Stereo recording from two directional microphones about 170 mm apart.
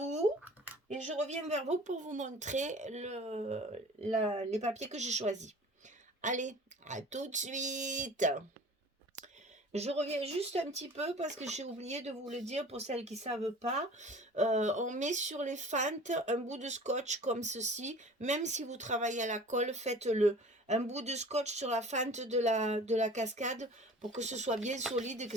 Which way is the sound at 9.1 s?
45° right (ahead or behind).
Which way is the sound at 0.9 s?
45° right (ahead or behind).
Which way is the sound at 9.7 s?
40° right (ahead or behind).